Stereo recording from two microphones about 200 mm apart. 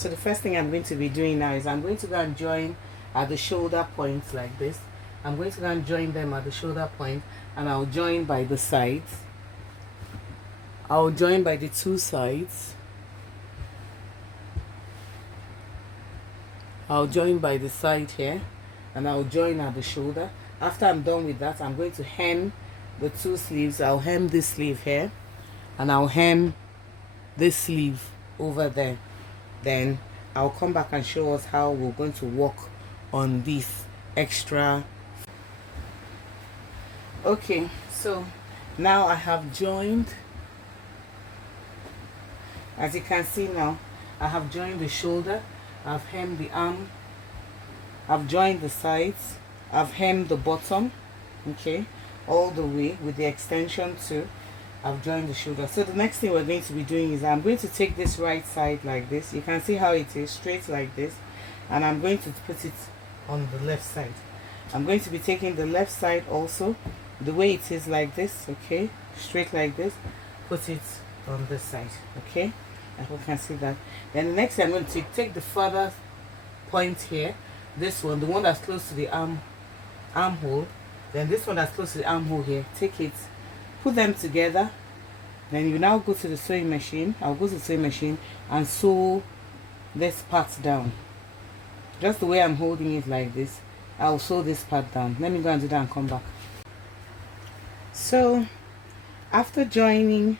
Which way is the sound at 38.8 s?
45° left (ahead or behind).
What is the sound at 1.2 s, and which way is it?
A man's voice, 40° left (ahead or behind).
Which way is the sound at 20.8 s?
45° left (ahead or behind).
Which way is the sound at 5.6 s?
5° left (ahead or behind).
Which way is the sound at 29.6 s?
35° left (ahead or behind).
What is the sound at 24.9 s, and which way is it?
Speech, 35° left (ahead or behind).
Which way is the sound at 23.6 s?
45° left (ahead or behind).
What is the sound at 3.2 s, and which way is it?
A man's voice, 35° left (ahead or behind).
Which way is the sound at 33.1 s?
30° left (ahead or behind).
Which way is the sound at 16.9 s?
30° left (ahead or behind).